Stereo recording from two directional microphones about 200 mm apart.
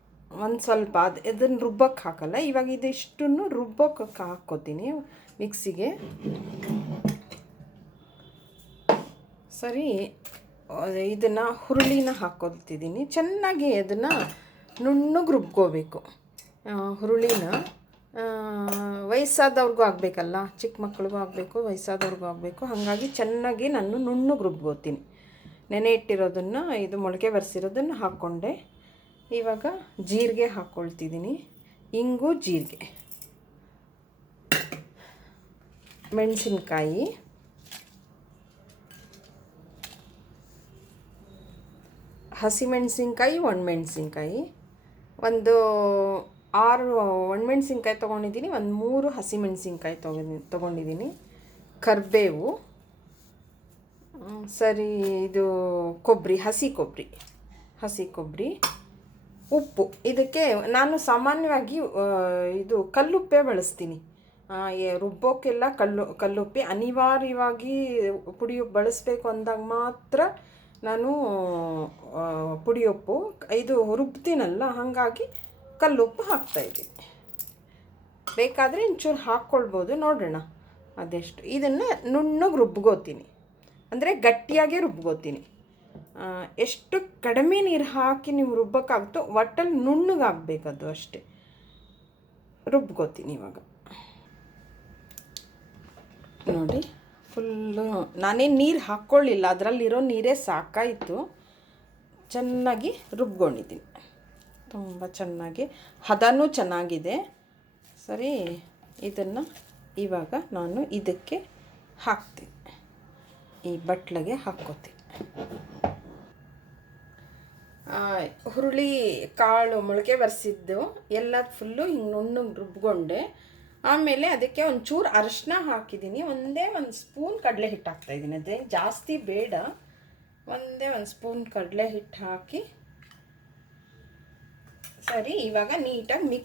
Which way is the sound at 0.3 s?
10° left (ahead or behind).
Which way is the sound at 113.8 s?
Centre (ahead or behind).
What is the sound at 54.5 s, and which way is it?
Speech, 10° left (ahead or behind).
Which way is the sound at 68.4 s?
10° left (ahead or behind).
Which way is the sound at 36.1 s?
5° left (ahead or behind).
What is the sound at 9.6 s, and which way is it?
A woman's voice, 5° left (ahead or behind).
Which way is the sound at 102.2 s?
Centre (ahead or behind).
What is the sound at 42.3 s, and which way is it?
Speech, 10° left (ahead or behind).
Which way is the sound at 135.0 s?
35° right (ahead or behind).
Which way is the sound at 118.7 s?
35° right (ahead or behind).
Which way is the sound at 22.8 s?
5° left (ahead or behind).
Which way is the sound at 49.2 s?
10° left (ahead or behind).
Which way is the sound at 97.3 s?
Centre (ahead or behind).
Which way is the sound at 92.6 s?
10° left (ahead or behind).